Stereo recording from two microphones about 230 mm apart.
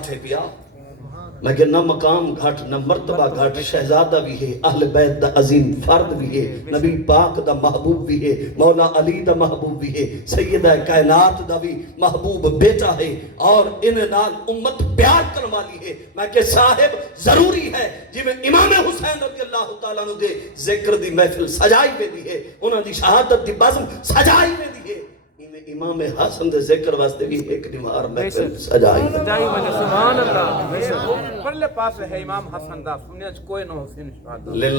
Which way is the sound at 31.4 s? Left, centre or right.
Centre.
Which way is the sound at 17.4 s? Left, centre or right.
Left.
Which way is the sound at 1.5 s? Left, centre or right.
Left.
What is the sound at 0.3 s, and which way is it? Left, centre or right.
A man's voice, left.